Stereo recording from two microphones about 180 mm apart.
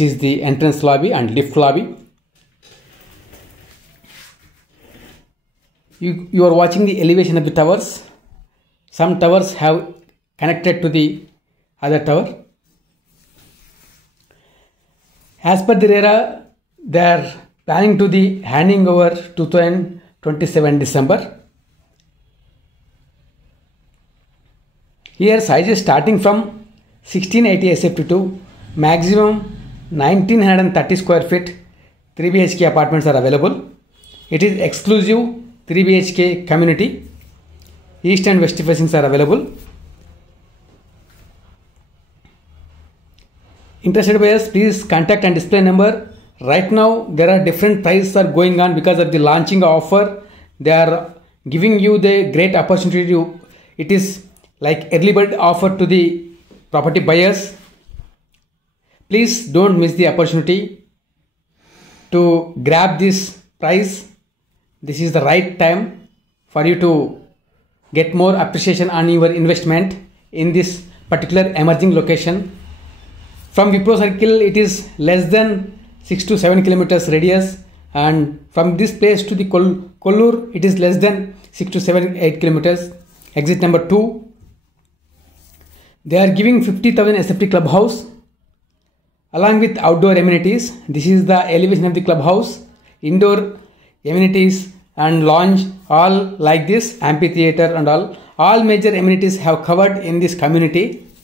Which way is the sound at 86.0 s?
35° left (ahead or behind).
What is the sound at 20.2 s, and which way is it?
Speech, 30° left (ahead or behind).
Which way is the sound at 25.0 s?
30° left (ahead or behind).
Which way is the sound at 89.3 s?
40° left (ahead or behind).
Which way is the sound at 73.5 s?
35° left (ahead or behind).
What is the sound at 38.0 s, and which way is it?
Speech, 35° left (ahead or behind).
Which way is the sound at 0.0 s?
30° left (ahead or behind).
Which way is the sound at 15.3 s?
35° left (ahead or behind).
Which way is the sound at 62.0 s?
35° left (ahead or behind).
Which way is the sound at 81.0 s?
40° left (ahead or behind).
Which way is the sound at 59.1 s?
35° left (ahead or behind).